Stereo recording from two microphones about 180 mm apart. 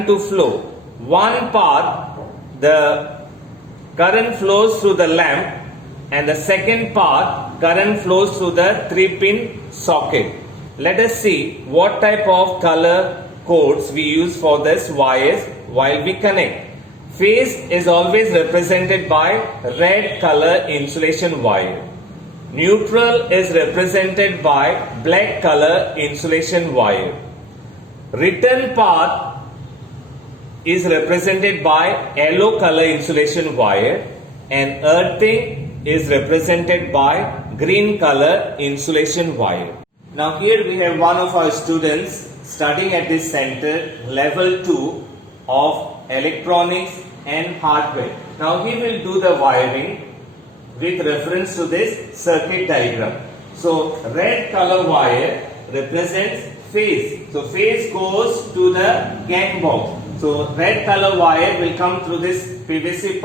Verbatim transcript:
to flow. One path, the current flows through the lamp, and the second path, current flows through the three-pin socket. Let us see what type of color codes we use for this wires while we connect. Phase is always represented by red color insulation wire. Neutral is represented by black color insulation wire. Return path is represented by yellow color insulation wire, and earthing is represented by green color insulation wire. Now here we have one of our students studying at this center, level two of electronics and hardware. Now he will do the wiring with reference to this circuit diagram. So red color wire represents phase. So phase goes to the gang box. So red color wire will come through this P V C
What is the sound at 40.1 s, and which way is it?
A man's voice, 25° right (ahead or behind).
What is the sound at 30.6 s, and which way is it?
A man's voice, 40° right (ahead or behind).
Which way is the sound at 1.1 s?
35° right (ahead or behind).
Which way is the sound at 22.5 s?
30° right (ahead or behind).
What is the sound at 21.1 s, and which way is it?
A man's voice, 35° right (ahead or behind).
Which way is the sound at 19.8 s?
35° right (ahead or behind).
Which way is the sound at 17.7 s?
35° right (ahead or behind).